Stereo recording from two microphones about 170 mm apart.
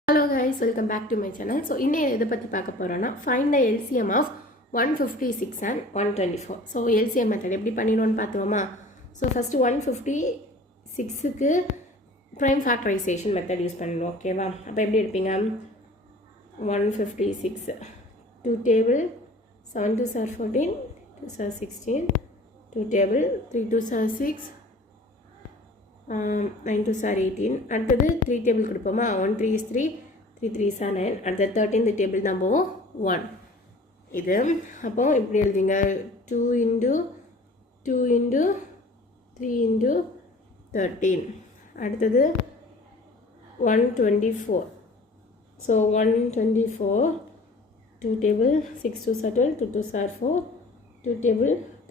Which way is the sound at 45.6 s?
45° left (ahead or behind).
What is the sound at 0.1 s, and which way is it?
A woman's voice, 60° left (ahead or behind).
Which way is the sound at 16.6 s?
45° left (ahead or behind).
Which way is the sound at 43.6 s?
50° left (ahead or behind).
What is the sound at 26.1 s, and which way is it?
A woman's voice, 50° left (ahead or behind).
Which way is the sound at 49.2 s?
45° left (ahead or behind).